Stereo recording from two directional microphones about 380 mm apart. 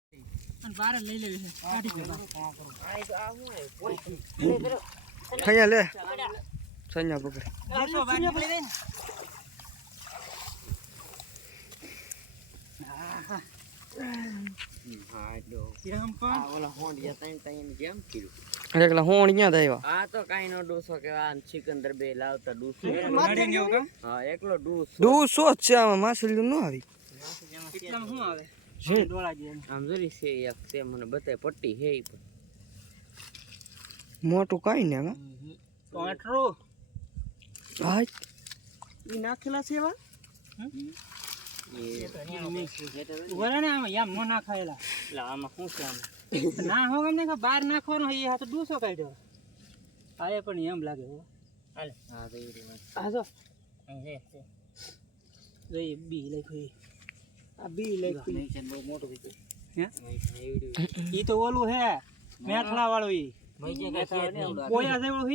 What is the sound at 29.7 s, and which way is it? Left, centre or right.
Speech, right.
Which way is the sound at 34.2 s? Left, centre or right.
Centre.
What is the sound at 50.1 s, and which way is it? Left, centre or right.
Speech, centre.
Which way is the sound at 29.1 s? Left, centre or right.
Centre.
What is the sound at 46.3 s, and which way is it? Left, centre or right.
Speech, centre.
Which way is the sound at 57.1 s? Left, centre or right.
Centre.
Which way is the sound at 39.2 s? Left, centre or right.
Centre.